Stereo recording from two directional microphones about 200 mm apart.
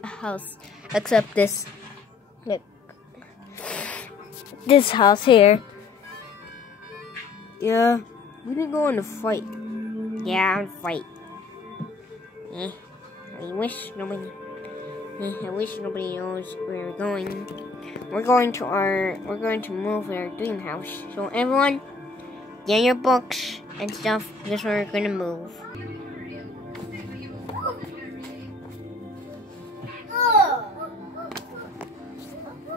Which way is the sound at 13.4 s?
10° left (ahead or behind).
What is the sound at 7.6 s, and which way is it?
Speech, 15° left (ahead or behind).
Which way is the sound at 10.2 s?
Centre (ahead or behind).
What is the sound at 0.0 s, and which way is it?
Speech, 5° left (ahead or behind).